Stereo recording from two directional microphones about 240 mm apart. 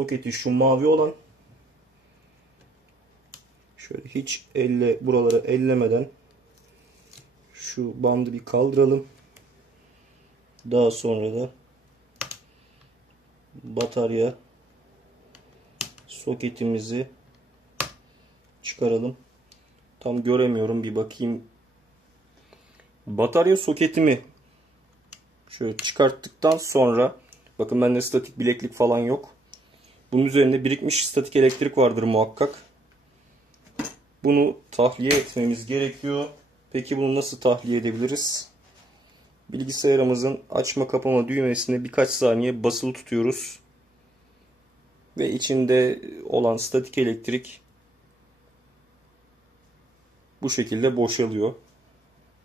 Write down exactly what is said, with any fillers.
Soketi şu mavi olan. Şöyle hiç elle buraları ellemeden şu bandı bir kaldıralım. Daha sonra da batarya soketimizi çıkaralım. Tam göremiyorum, bir bakayım. Batarya soketimi şöyle çıkarttıktan sonra, bakın bende statik bileklik falan yok. Bunun üzerinde birikmiş statik elektrik vardır muhakkak. Bunu tahliye etmemiz gerekiyor. Peki bunu nasıl tahliye edebiliriz? Bilgisayarımızın açma kapama düğmesine birkaç saniye basılı tutuyoruz. Ve içinde olan statik elektrik bu şekilde boşalıyor.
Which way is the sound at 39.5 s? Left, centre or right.
Centre.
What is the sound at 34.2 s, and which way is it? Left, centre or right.
Speech, right.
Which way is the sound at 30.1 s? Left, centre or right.
Right.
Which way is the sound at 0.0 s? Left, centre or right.
Right.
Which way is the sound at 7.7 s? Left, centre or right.
Right.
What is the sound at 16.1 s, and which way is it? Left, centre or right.
Speech, right.